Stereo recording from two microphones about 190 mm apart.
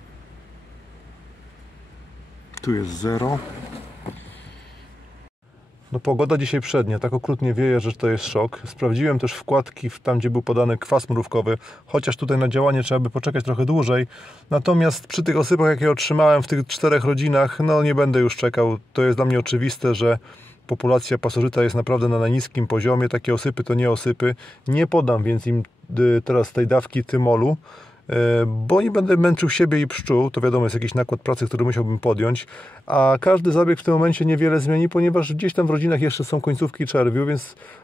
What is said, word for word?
Tu jest zero. No pogoda dzisiaj przednia, tak okrutnie wieje, że to jest szok. Sprawdziłem też wkładki tam, gdzie był podany kwas mrówkowy, chociaż tutaj na działanie trzeba by poczekać trochę dłużej. Natomiast przy tych osypach, jakie otrzymałem w tych czterech rodzinach, no nie będę już czekał. To jest dla mnie oczywiste, że populacja pasożyta jest naprawdę na niskim poziomie. Takie osypy to nie osypy. Nie podam więc im teraz tej dawki tymolu, bo nie będę męczył siebie i pszczół, to wiadomo jest jakiś nakład pracy, który musiałbym podjąć, a każdy zabieg w tym momencie niewiele zmieni, ponieważ gdzieś tam w rodzinach jeszcze są końcówki czerwiu, więc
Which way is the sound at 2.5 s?
15° left (ahead or behind).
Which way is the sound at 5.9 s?
Centre (ahead or behind).